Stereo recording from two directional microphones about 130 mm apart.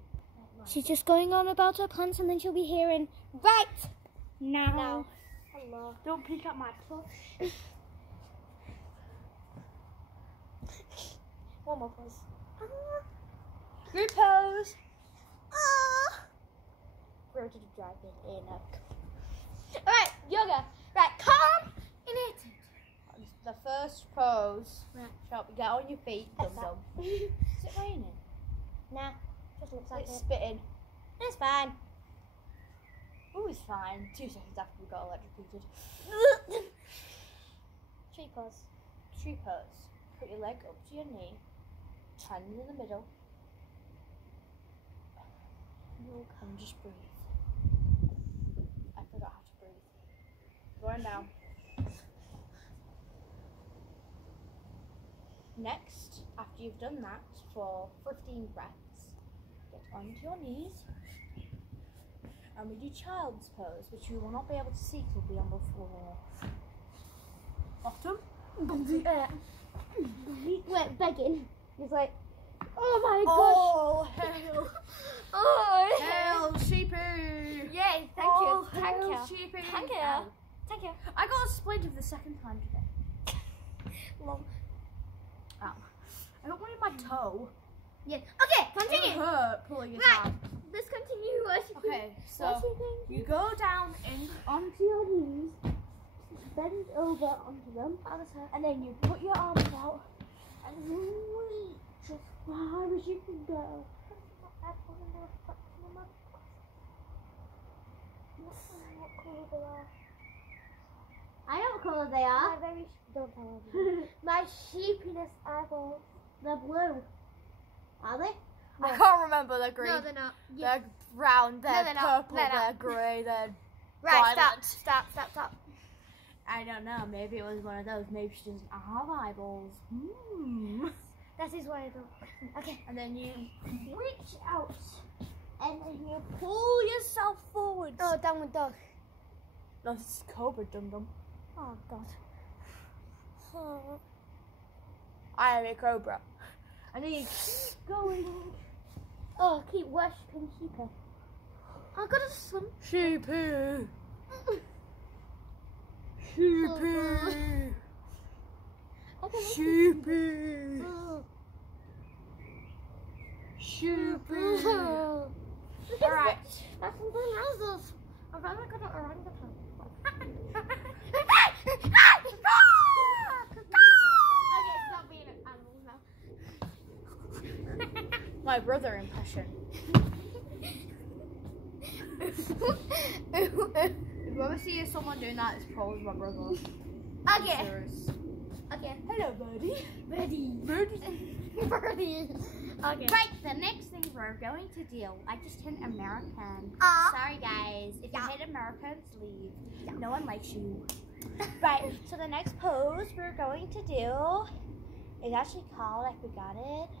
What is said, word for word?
She's just going on about her plants and then she'll be here in right now. now. Hello. Don't pick up my plush. One more pose. Uh, Group pose. Uh, We're to the dragon in a... Alright, yoga. Right, calm in it. The first pose. Right. Shall we get on your feet, dum dum. Is it raining? Nah, just looks like it's it. spitting. It's fine. Oh, it's fine. Two seconds after we got electrocuted. Tree pose. Tree pose. Put your leg up to your knee. Hands in the middle. And just breathe. I forgot how to breathe. Going down. Next, after you've done that for fifteen breaths, get onto your knees and we do child's pose, which you will not be able to see because we'll be on the floor. Bottom. We're begging. He's like, oh my gosh. Oh, hell. Oh, hell, sheepy. Yay, thank oh, you. Thank you. Sheepy. Thank you. Oh. Thank you. I got a splint of the second time today. Long. Ow. I got one in my toe. Yeah. Okay, continue. It hurt pulling it right. out. Let's continue worshipping. Okay, so worshipping. You go down in onto your knees, bend over onto them, and then you put your arms out and reach as far as you can go. What colour they are? I know what colour they are. My very don't tell me. My sheepiness eyeballs. They're blue. Are they? No. I can't remember. They're green. No, they're not. Yes. They're brown. They're, no, they're purple. They're, they're grey. They're right. Violet. Stop. Stop. Stop. Stop. I don't know. Maybe it was one of those. Maybe she doesn't have eyeballs. Hmm. That is why I don't. Okay. And then you reach out, and then you pull yourself forward. Oh, downward dog. No, this is cobra, dum dum. Oh God. Oh. I am a cobra. And then you keep going. Oh, keep worshipping sheepy. I got a swim. Sheepy. Sheepy. Sheepy. Sheepy. Alright. That's something else. I've rather got an orangutan. Okay, stop being an animal now. My brother impression. If you ever see someone doing that, it's probably my brother. Okay. Okay. Hello, Birdie. Birdie. Birdie. Birdie. Okay. Right, the next thing we're going to do, I just hit American. Uh, Sorry, guys. If yeah. you hit Americans, leave. Yeah. No one likes you. Right, so the next pose we're going to do is actually called, I forgot it.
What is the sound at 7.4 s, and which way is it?
A woman's voice, 15° left (ahead or behind).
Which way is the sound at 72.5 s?
35° right (ahead or behind).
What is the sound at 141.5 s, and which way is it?
Speech, 30° right (ahead or behind).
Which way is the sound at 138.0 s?
20° right (ahead or behind).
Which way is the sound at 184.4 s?
25° right (ahead or behind).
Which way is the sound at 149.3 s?
40° right (ahead or behind).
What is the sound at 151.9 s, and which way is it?
Speech, 30° right (ahead or behind).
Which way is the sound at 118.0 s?
40° right (ahead or behind).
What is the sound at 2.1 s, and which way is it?
A woman's voice, 40° left (ahead or behind).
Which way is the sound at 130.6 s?
20° right (ahead or behind).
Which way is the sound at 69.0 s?
30° right (ahead or behind).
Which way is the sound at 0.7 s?
25° left (ahead or behind).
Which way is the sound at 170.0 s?
15° right (ahead or behind).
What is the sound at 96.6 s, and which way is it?
Speech, 35° right (ahead or behind).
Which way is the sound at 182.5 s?
35° right (ahead or behind).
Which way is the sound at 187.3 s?
20° right (ahead or behind).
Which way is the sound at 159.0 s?
30° right (ahead or behind).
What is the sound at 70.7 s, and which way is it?
A child's voice, 35° right (ahead or behind).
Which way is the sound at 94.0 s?
40° right (ahead or behind).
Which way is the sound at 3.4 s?
15° left (ahead or behind).